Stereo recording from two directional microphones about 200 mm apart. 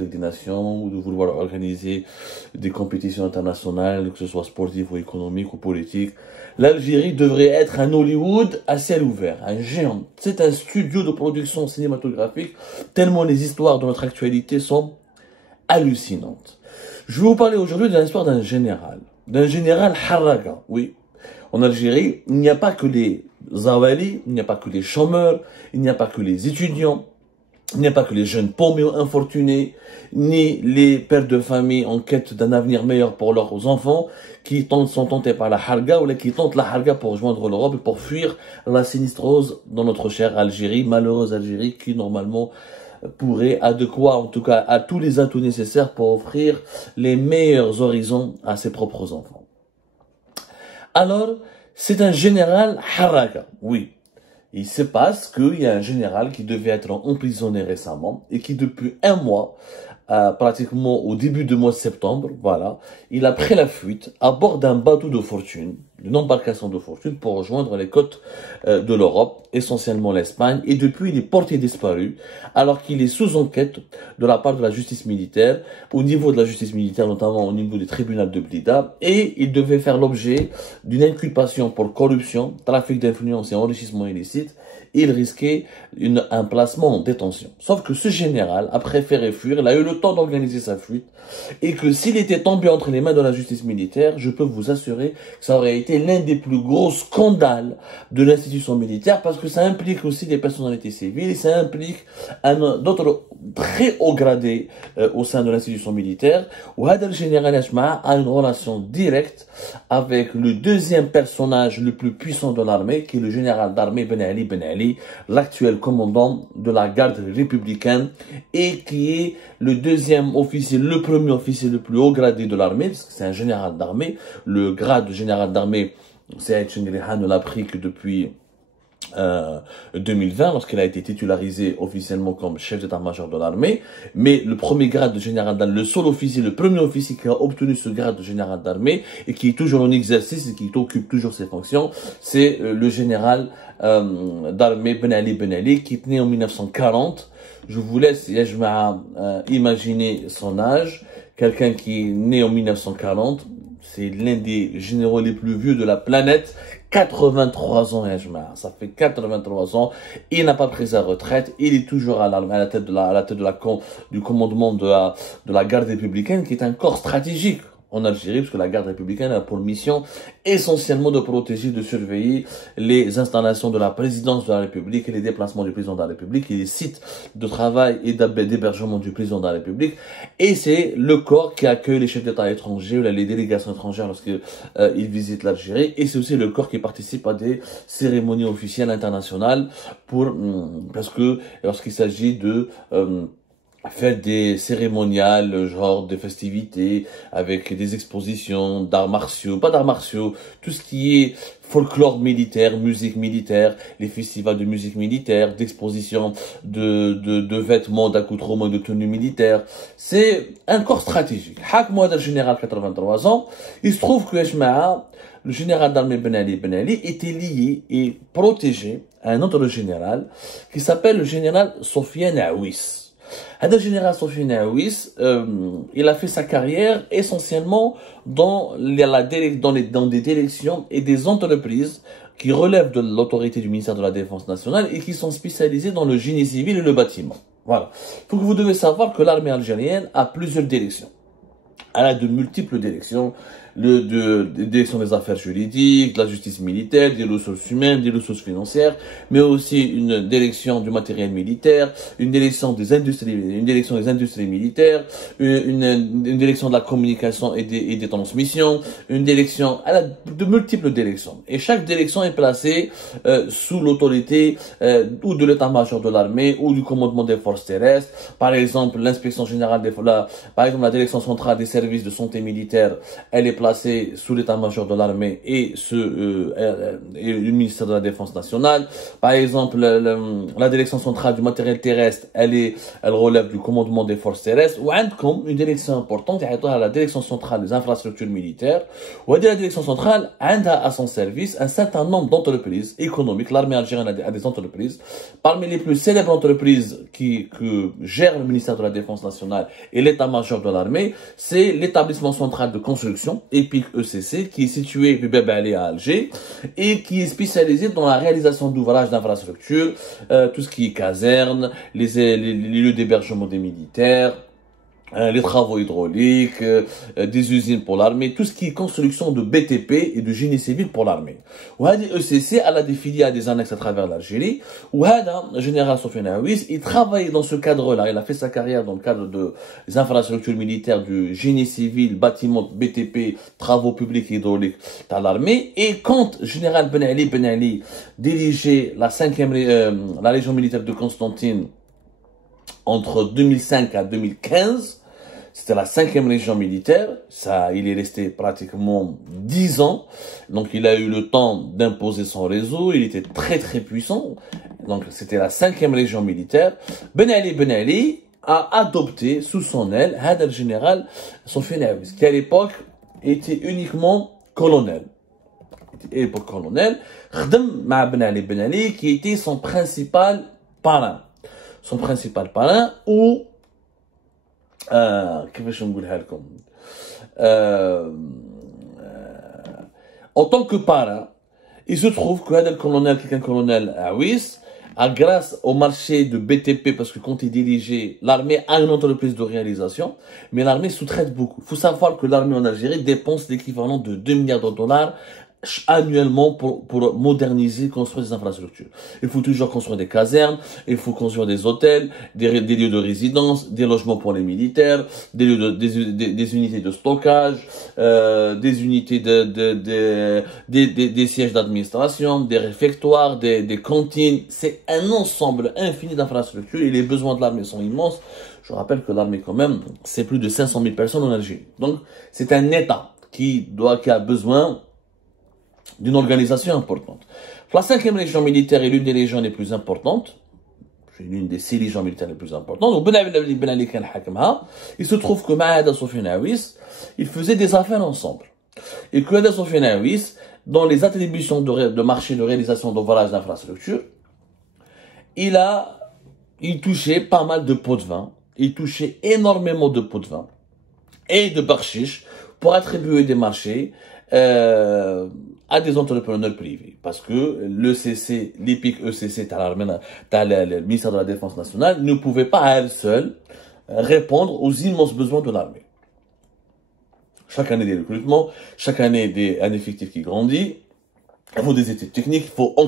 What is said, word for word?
des Nations, ou de vouloir organiser des compétitions internationales, que ce soit sportives ou économiques ou politiques. L'Algérie devrait être un Hollywood à ciel ouvert, un géant. C'est un studio de production cinématographique, tellement les histoires de notre actualité sont hallucinantes. Je vais vous parler aujourd'hui de l'histoire d'un général, d'un général Harraga, oui. En Algérie, il n'y a pas que les Zawali, il n'y a pas que les chômeurs, il n'y a pas que les étudiants, il n'y a pas que les jeunes paumés ou infortunés, ni les pères de famille en quête d'un avenir meilleur pour leurs enfants, qui sont tentés par la harga, ou qui tentent la harga pour rejoindre l'Europe et pour fuir la sinistrose dans notre chère Algérie, malheureuse Algérie, qui normalement pourrait, a de quoi, en tout cas, a tous les atouts nécessaires pour offrir les meilleurs horizons à ses propres enfants. Alors, c'est un général Harraga, oui. Il se passe qu'il y a un général qui devait être emprisonné récemment et qui depuis un mois, euh, pratiquement au début du mois de septembre, voilà, il a pris la fuite à bord d'un bateau de fortune, d'une embarcation de fortune pour rejoindre les côtes euh, de l'Europe, essentiellement l'Espagne, et depuis il est porté disparu alors qu'il est sous enquête de la part de la justice militaire, au niveau de la justice militaire, notamment au niveau du tribunal de Blida, et il devait faire l'objet d'une inculpation pour corruption, trafic d'influence et enrichissement illicite, et il risquait une, un placement en détention. Sauf que ce général a préféré fuir, il a eu le temps d'organiser sa fuite, et que s'il était tombé entre les mains de la justice militaire, je peux vous assurer que ça aurait été l'un des plus gros scandales de l'institution militaire, parce que ça implique aussi des personnalités civiles, et ça implique d'autres très hauts gradés euh, au sein de l'institution militaire, où Hadar Général Ashma a une relation directe avec le deuxième personnage le plus puissant de l'armée, qui est le général d'armée Ben Ali Ben Ali, l'actuel commandant de la garde républicaine, et qui est le deuxième officier, le premier officier le plus haut gradé de l'armée, parce que c'est un général d'armée. Le grade de général d'armée, Saïd Chengrihan ne l'a pris que depuis Euh, deux mille vingt, lorsqu'il a été titularisé officiellement comme chef d'état-major de l'armée. Mais le premier grade de général d'armée, le seul officier, le premier officier qui a obtenu ce grade de général d'armée et qui est toujours en exercice et qui occupe toujours ses fonctions, c'est euh, le général euh, d'armée Ben Ali Ben Ali, qui est né en mille neuf cent quarante. Je vous laisse euh, imaginer son âge. Quelqu'un qui est né en mille neuf cent quarante, c'est l'un des généraux les plus vieux de la planète. quatre-vingt-trois ans, ça fait quatre-vingt-trois ans, il n'a pas pris sa retraite, il est toujours à la, à la tête de la, à la tête de la, du commandement de la, de la garde républicaine, qui est un corps stratégique en Algérie, parce que la garde républicaine a pour mission essentiellement de protéger, de surveiller les installations de la présidence de la République et les déplacements du président de la République et les sites de travail et d'hébergement du président de la République. Et c'est le corps qui accueille les chefs d'État étrangers ou les délégations étrangères lorsqu'ils euh, visitent l'Algérie. Et c'est aussi le corps qui participe à des cérémonies officielles internationales pour, parce que lorsqu'il s'agit de euh, faire des cérémoniales, genre des festivités, avec des expositions d'arts martiaux, pas d'arts martiaux, tout ce qui est folklore militaire, musique militaire, les festivals de musique militaire, d'exposition de, de, de vêtements, d'accoutrements, de tenues militaires. C'est un corps stratégique. Hakmoua le général, quatre-vingt-trois ans, il se trouve que le général d'armée Ben Ali Ben Ali était lié et protégé à un autre général qui s'appelle le général Sofiane Aouis. Le général Sofiane Aouis, euh, il a fait sa carrière essentiellement dans, la, dans, les, dans des directions et des entreprises qui relèvent de l'autorité du ministère de la Défense nationale et qui sont spécialisées dans le génie civil et le bâtiment. Voilà. Donc vous devez savoir que l'armée algérienne a plusieurs directions. Elle a de multiples directions, le, de, de direction des affaires juridiques, de la justice militaire, des ressources humaines, des ressources financières, mais aussi une direction du matériel militaire, une direction des industries, une direction des industries militaires, une, une, une direction de la communication et des, et des transmissions, une direction, elle a de multiples directions. Et chaque direction est placée euh, sous l'autorité euh, ou de l'état-major de l'armée ou du commandement des forces terrestres. Par exemple, l'inspection générale des la, par exemple, la direction centrale des services de santé militaire, elle est placée sous l'état-major de l'armée et, ce, euh, et le ministère de la Défense nationale. Par exemple, le, le, la direction centrale du matériel terrestre, elle, est, elle relève du commandement des forces terrestres. Ou comme une direction importante, la direction centrale des infrastructures militaires. Ou la direction centrale a à son service un certain nombre d'entreprises économiques. L'armée algérienne a des entreprises. Parmi les plus célèbres entreprises qui que gère le ministère de la Défense nationale et l'état-major de l'armée, c'est l'établissement central de construction, EPIC E C C, qui est situé à Alger et qui est spécialisé dans la réalisation d'ouvrages d'infrastructures, euh, tout ce qui est caserne, les, les, les lieux d'hébergement des militaires, Euh, les travaux hydrauliques, euh, des usines pour l'armée, tout ce qui est construction de B T P et de génie civil pour l'armée. Ou E C C, elle a des filiales, des annexes à travers l'Algérie. Ou le général Sofiane Aouis, il travaille dans ce cadre-là. Il a fait sa carrière dans le cadre de, des infrastructures militaires, du génie civil, bâtiments, B T P, travaux publics et hydrauliques dans l'armée. Et quand général Ben Ali Ben Ali dirigeait la cinquième, euh, la Légion militaire de Constantine entre deux mille cinq à deux mille quinze, c'était la cinquième région militaire. Ça, il est resté pratiquement dix ans. Donc, il a eu le temps d'imposer son réseau. Il était très, très puissant. Donc, c'était la cinquième région militaire. Ben Ali Ben Ali a adopté sous son aile Hada le général Sofiane Aouis, qui à l'époque était uniquement colonel. Et pour colonel, Khdem Ma Ben Ali Ben Ali, qui était son principal parrain. Son principal parrain, ou euh, كيفاش نقولها لكم euh, en tant que parrain, il se trouve que le colonel, quelqu'un colonel Aouis, a grâce au marché de B T P, parce que quand il dirigeait, l'armée a une entreprise de réalisation, mais l'armée sous-traite beaucoup. Il faut savoir que l'armée en Algérie dépense l'équivalent de deux milliards de dollars annuellement pour, pour moderniser, construire des infrastructures. Il faut toujours construire des casernes, il faut construire des hôtels, des, des lieux de résidence, des logements pour les militaires, des, lieux de, des, des, des unités de stockage, euh, des unités de, de, de, de, de des sièges d'administration, des réfectoires, des, des cantines. C'est un ensemble infini d'infrastructures et les besoins de l'armée sont immenses. Je rappelle que l'armée quand même, c'est plus de cinq cent mille personnes en Algérie. Donc, c'est un État qui doit, qui a besoin d'une organisation importante. La cinquième région militaire est l'une des régions les plus importantes. C'est l'une des six régions militaires les plus importantes. Donc, il se trouve que Mahada Sofiane Aouis, ils faisaient des affaires ensemble. Et que Mahada Sofiane Aouis, dans les attributions de, de marché de réalisation d'ouvrage d'infrastructure, il a, il touchait pas mal de pots de vin. Il touchait énormément de pots de vin et de bakshish pour attribuer des marchés Euh, à des entrepreneurs privés, parce que l'E C C, l'EPIC E C C, le ministère de la Défense nationale, ne pouvait pas à elle seule répondre aux immenses besoins de l'armée. Chaque année des recrutements, chaque année des, un effectif qui grandit, il faut des études techniques, il faut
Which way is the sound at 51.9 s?
25° left (ahead or behind).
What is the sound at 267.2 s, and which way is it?
Speech, 20° left (ahead or behind).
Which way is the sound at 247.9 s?
25° left (ahead or behind).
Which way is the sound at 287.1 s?
20° left (ahead or behind).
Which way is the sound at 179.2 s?
20° left (ahead or behind).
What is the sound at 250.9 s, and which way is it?
Speech, 25° left (ahead or behind).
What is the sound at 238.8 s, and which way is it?
Speech, 25° left (ahead or behind).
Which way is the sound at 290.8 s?
10° right (ahead or behind).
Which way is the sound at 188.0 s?
25° left (ahead or behind).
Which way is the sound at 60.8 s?
25° left (ahead or behind).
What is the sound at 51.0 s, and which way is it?
Speech, 5° right (ahead or behind).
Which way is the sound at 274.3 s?
20° left (ahead or behind).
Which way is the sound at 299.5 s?
Centre (ahead or behind).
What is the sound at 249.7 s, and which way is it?
Speech, 5° right (ahead or behind).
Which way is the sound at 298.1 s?
20° left (ahead or behind).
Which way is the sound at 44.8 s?
20° left (ahead or behind).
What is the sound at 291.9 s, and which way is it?
Speech, 20° left (ahead or behind).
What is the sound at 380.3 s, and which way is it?
Speech, 20° left (ahead or behind).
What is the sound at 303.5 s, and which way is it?
Speech, 45° right (ahead or behind).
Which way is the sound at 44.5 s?
Centre (ahead or behind).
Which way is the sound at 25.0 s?
15° left (ahead or behind).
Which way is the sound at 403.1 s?
25° left (ahead or behind).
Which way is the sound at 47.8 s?
25° left (ahead or behind).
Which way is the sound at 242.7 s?
10° left (ahead or behind).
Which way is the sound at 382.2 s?
20° left (ahead or behind).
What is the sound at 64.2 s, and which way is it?
Speech, 25° left (ahead or behind).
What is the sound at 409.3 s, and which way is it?
Speech, 25° left (ahead or behind).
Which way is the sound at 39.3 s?
5° right (ahead or behind).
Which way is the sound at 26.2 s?
25° left (ahead or behind).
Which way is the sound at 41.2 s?
10° left (ahead or behind).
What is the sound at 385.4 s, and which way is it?
Speech, 20° left (ahead or behind).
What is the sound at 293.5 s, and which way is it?
Speech, 5° right (ahead or behind).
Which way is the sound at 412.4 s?
25° left (ahead or behind).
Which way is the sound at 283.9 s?
20° left (ahead or behind).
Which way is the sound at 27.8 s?
25° left (ahead or behind).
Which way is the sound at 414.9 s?
Centre (ahead or behind).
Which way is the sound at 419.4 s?
20° left (ahead or behind).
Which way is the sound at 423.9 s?
20° left (ahead or behind).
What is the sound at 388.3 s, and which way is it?
Speech, 5° right (ahead or behind).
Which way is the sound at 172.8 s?
25° left (ahead or behind).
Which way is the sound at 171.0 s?
25° left (ahead or behind).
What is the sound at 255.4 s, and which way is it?
Speech, 20° left (ahead or behind).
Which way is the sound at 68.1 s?
20° left (ahead or behind).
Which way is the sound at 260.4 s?
20° left (ahead or behind).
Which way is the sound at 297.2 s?
5° right (ahead or behind).